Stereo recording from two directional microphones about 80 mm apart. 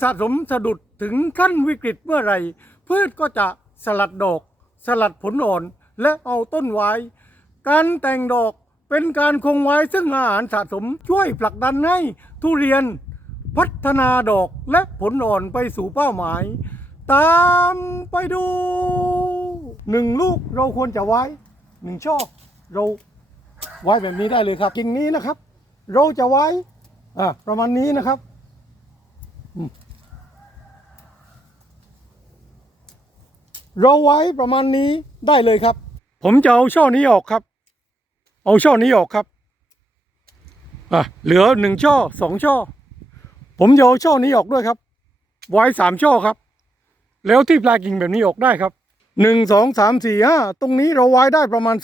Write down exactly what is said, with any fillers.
สะสมสะดุดถึงขั้นวิกฤตเมื่อไหร่พืชก็จะสลัดดอกสลัดผลอ่อนและเอาต้นไว้การแต่งดอกเป็นการคงไว้ซึ่งอาหารสะสมช่วยผลักดันให้ทุเรียนพัฒนาดอกและผลอ่อนไปสู่เป้าหมายตามไปดูหนึ่งลูกเราควรจะไว้หนึ่งช่อเราไว้แบบนี้ได้เลยครับกิ่งนี้นะครับเราจะไว้อ่าประมาณนี้นะครับเราไว้ประมาณนี้ได้เลยครับผมจะเอาช่อนี้ออกครับเอาช่อนี้ออกครับอ่ะเหลือหนึ่งช่อสองช่อผมจะเอาช่อนี้ออกด้วยครับไว้สามช่อครับแล้วที่ปลายกิ่งแบบนี้ออกได้ครับหนึ่งสองสามสี่ห้าตรงนี้เราไว้ได้ประมาณ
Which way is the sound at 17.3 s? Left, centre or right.
Left.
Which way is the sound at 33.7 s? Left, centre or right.
Left.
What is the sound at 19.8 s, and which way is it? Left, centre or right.
Speech, left.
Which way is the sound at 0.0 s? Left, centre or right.
Left.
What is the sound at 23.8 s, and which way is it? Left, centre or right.
Speech, left.